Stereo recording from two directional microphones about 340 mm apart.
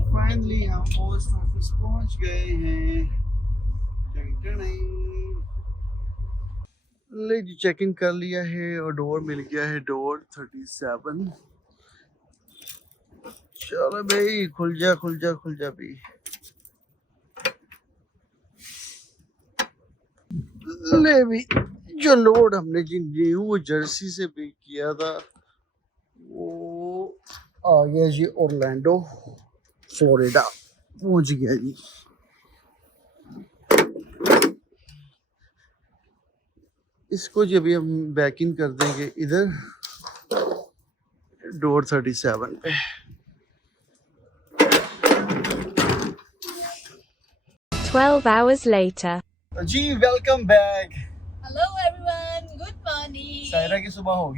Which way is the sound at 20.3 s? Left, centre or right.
Centre.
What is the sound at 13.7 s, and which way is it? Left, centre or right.
Speech, centre.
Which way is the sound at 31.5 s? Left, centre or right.
Centre.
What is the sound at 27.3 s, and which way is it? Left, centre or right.
Speech, centre.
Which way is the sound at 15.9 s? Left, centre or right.
Left.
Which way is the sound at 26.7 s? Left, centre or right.
Centre.